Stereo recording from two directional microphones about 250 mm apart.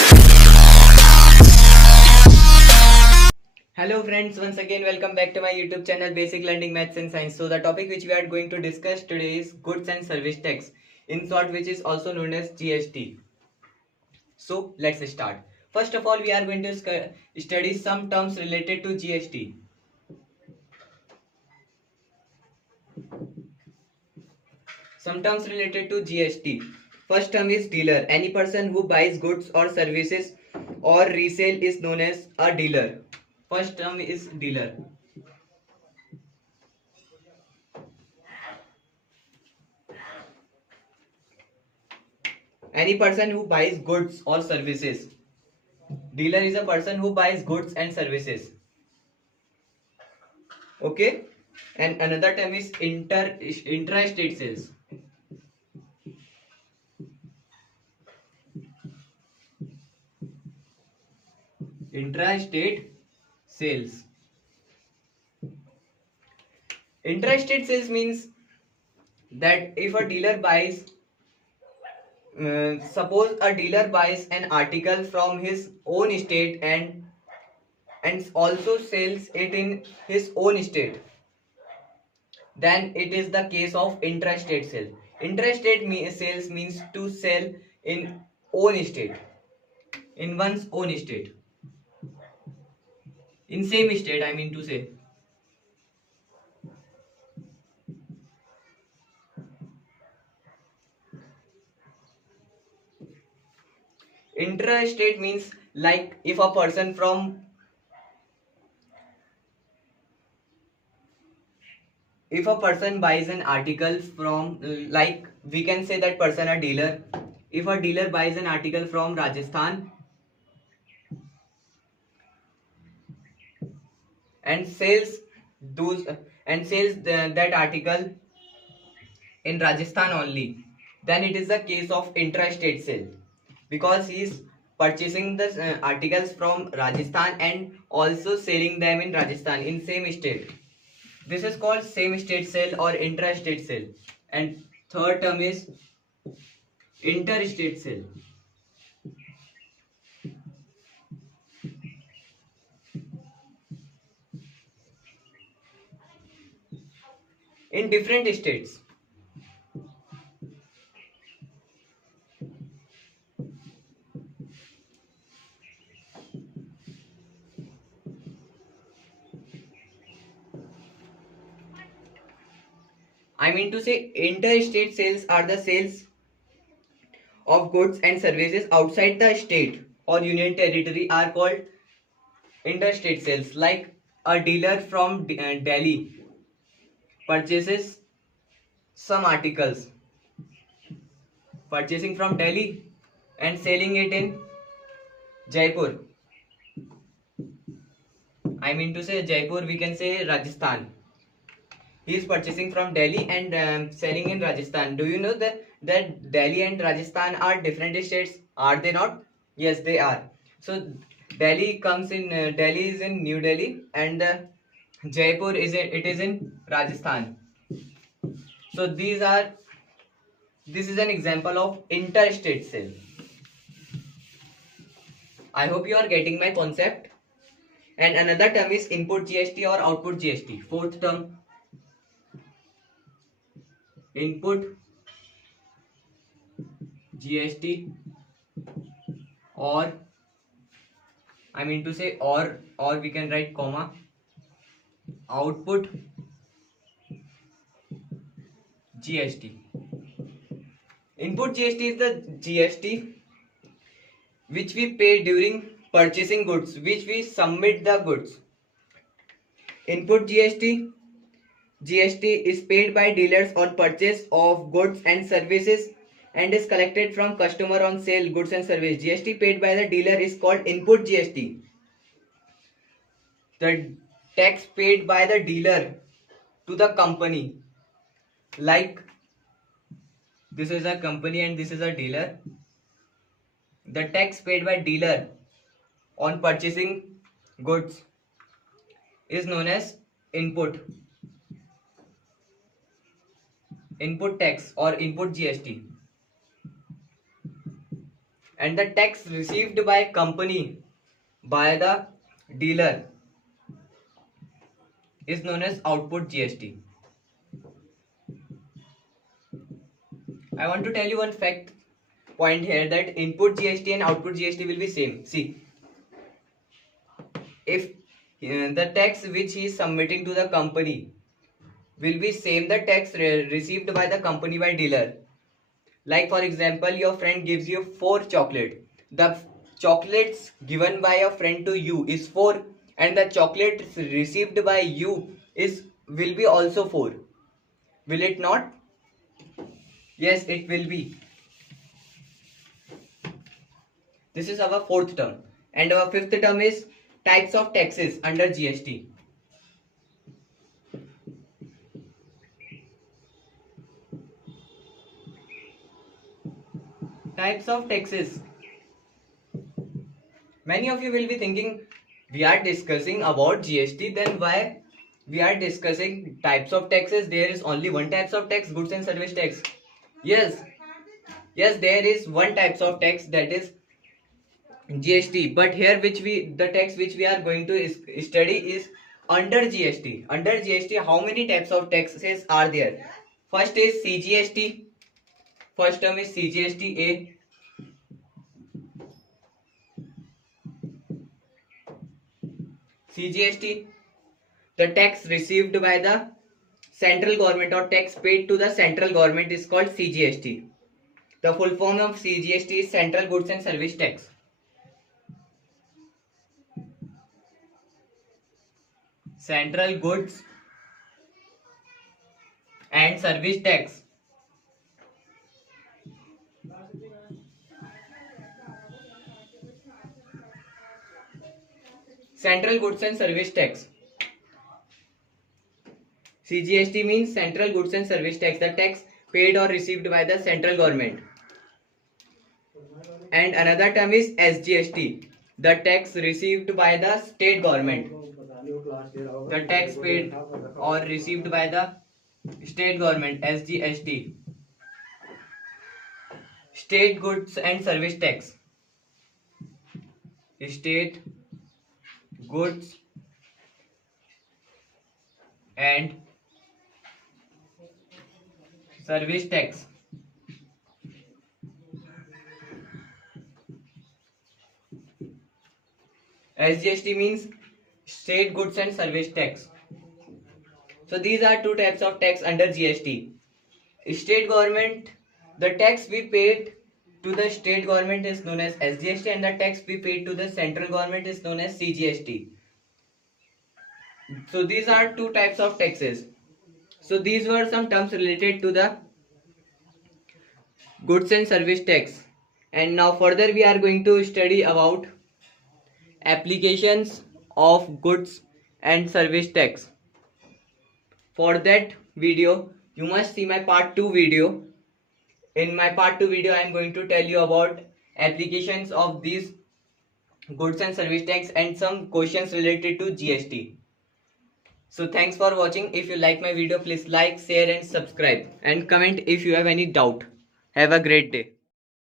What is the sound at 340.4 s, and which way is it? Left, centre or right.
Speech, centre.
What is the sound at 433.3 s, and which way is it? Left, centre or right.
Speech, right.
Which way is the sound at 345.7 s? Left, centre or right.
Right.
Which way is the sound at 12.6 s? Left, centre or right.
Centre.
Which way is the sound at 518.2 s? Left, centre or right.
Right.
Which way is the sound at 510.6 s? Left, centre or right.
Centre.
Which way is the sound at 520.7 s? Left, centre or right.
Centre.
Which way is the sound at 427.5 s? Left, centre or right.
Right.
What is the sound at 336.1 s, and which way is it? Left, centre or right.
Speech, centre.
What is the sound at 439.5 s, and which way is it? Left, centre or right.
Speech, centre.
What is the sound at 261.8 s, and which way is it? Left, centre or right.
Speech, right.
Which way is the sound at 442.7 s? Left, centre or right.
Centre.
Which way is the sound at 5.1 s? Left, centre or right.
Centre.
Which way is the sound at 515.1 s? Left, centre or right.
Centre.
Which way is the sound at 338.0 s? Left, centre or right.
Centre.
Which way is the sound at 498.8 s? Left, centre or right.
Centre.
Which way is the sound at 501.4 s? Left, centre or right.
Right.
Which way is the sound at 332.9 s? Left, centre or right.
Centre.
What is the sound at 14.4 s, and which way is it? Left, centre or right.
Speech, centre.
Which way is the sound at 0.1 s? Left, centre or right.
Centre.